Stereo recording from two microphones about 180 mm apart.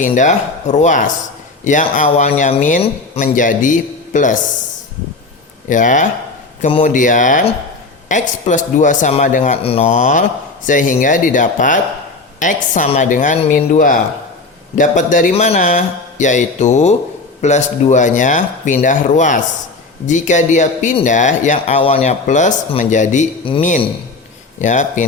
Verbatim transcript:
pindah ruas. Yang awalnya min menjadi plus. Ya. Kemudian X plus dua sama dengan nol, sehingga didapat X sama dengan min dua. Dapat dari mana? Yaitu plus dua-nya pindah ruas. Jika dia pindah, yang awalnya plus menjadi min. Ya, pindah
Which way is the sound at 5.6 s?
45° left (ahead or behind).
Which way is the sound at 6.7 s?
30° left (ahead or behind).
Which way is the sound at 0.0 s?
40° left (ahead or behind).